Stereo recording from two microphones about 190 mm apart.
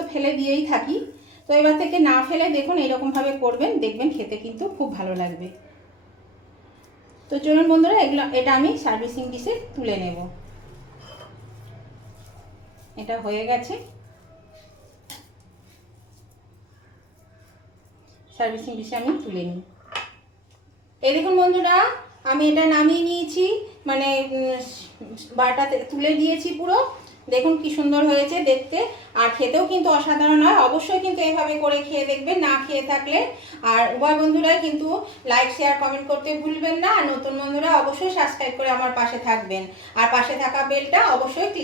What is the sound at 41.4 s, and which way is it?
A woman's voice, 25° right (ahead or behind).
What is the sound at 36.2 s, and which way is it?
A woman's voice, 25° right (ahead or behind).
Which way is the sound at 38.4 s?
30° right (ahead or behind).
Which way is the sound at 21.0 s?
25° right (ahead or behind).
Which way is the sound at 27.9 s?
30° right (ahead or behind).